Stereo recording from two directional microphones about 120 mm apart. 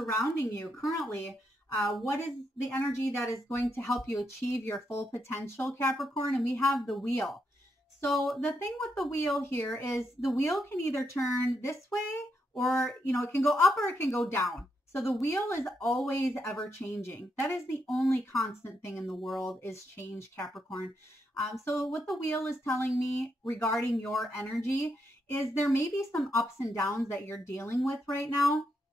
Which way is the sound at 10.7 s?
20° left (ahead or behind).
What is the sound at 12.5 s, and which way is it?
Speech, centre (ahead or behind).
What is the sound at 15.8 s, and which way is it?
Speech, centre (ahead or behind).